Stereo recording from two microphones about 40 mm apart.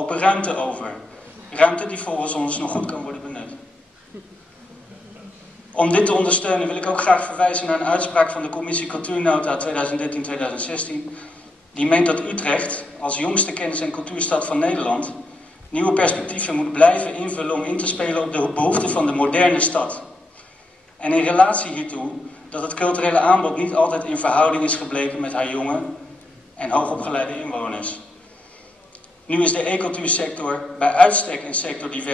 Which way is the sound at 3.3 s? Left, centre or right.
Left.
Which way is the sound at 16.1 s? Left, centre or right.
Left.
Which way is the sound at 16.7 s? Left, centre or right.
Left.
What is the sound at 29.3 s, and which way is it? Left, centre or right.
A man's voice, left.